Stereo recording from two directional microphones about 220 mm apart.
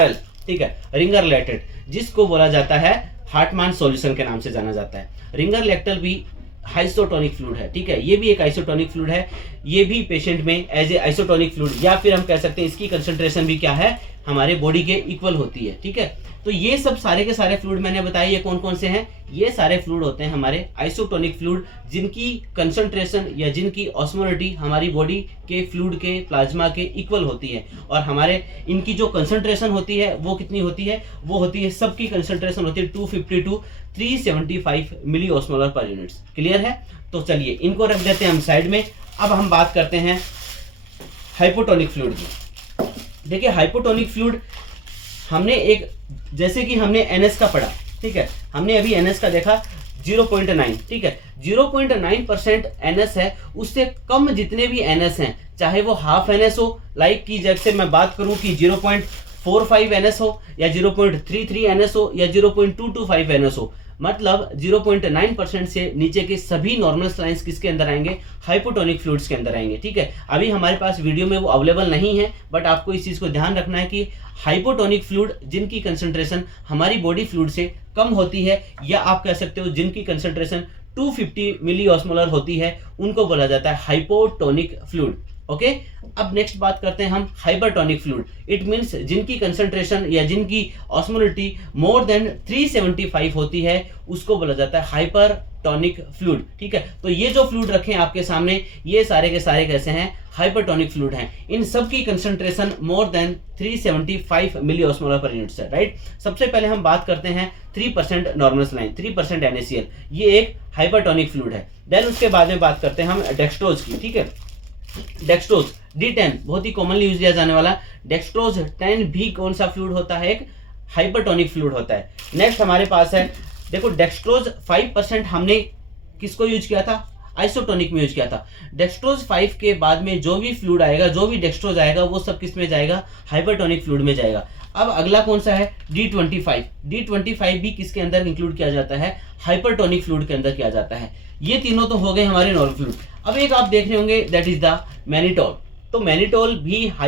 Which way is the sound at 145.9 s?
30° right (ahead or behind).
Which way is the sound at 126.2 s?
30° right (ahead or behind).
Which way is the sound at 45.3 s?
35° right (ahead or behind).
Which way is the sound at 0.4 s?
30° right (ahead or behind).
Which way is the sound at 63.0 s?
30° right (ahead or behind).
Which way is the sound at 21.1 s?
35° right (ahead or behind).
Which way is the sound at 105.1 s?
35° right (ahead or behind).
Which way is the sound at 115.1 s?
30° right (ahead or behind).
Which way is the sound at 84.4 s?
30° right (ahead or behind).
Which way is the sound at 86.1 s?
30° right (ahead or behind).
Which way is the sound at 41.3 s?
30° right (ahead or behind).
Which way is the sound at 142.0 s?
30° right (ahead or behind).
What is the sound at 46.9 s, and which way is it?
Speech, 30° right (ahead or behind).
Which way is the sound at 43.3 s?
30° right (ahead or behind).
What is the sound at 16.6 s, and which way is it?
Speech, 30° right (ahead or behind).